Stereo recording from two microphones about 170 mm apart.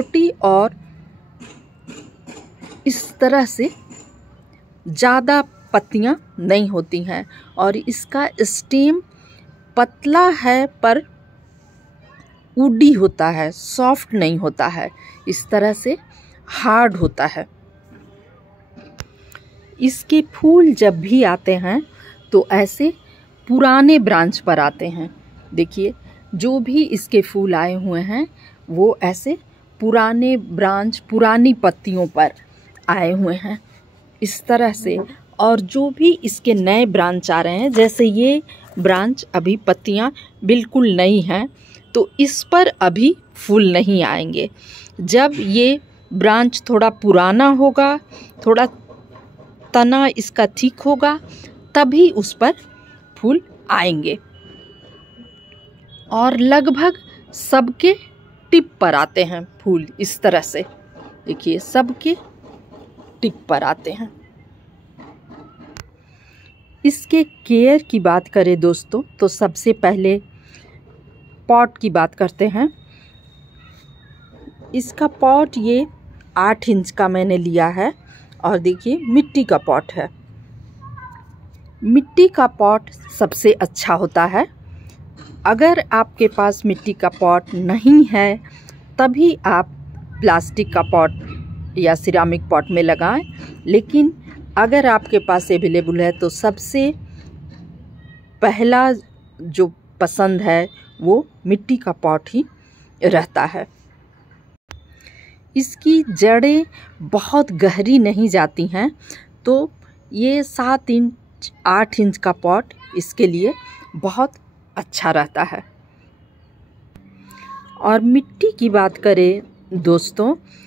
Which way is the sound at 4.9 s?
Centre (ahead or behind).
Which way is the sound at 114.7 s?
5° right (ahead or behind).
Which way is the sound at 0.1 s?
5° left (ahead or behind).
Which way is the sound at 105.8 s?
5° right (ahead or behind).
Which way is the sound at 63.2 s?
20° left (ahead or behind).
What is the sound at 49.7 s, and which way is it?
A woman's voice, centre (ahead or behind).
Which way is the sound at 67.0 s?
10° right (ahead or behind).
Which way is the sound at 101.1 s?
5° right (ahead or behind).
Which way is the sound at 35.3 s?
25° left (ahead or behind).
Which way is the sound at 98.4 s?
Centre (ahead or behind).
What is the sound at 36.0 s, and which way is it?
A woman's voice, 10° left (ahead or behind).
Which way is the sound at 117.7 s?
5° right (ahead or behind).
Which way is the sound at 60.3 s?
10° left (ahead or behind).